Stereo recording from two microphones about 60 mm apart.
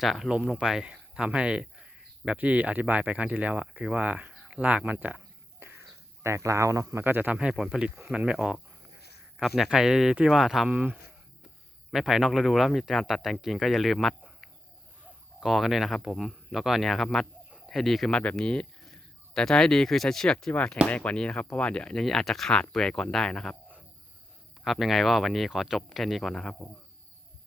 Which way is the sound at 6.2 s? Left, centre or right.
Right.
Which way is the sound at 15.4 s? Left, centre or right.
Centre.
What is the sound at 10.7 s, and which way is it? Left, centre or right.
Speech, right.